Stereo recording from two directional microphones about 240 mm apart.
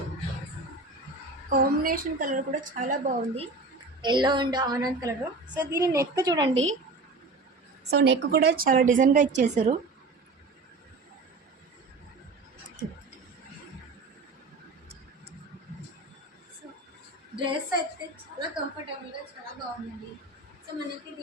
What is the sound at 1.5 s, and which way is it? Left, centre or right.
A woman's voice, right.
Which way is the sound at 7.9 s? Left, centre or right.
Right.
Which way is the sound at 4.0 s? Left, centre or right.
Centre.